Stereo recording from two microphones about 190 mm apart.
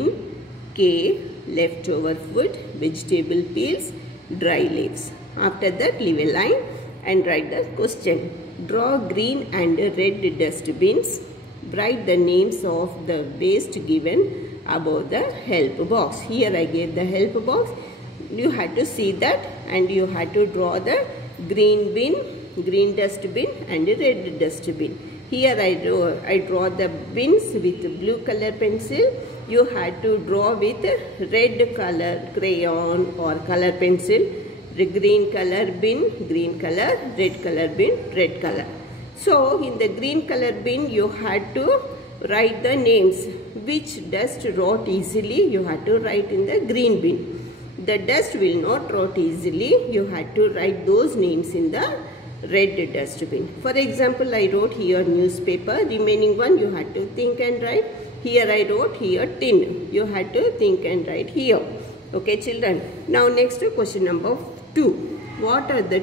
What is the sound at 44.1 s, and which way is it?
A woman's voice, 55° left (ahead or behind).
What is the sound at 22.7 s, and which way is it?
A woman's voice, 55° left (ahead or behind).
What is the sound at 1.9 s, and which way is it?
A woman's voice, 55° left (ahead or behind).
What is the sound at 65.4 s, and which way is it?
A woman's voice, 60° left (ahead or behind).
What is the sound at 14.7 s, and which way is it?
A woman's voice, 55° left (ahead or behind).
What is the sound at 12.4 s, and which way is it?
A woman's voice, 50° left (ahead or behind).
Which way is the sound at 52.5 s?
55° left (ahead or behind).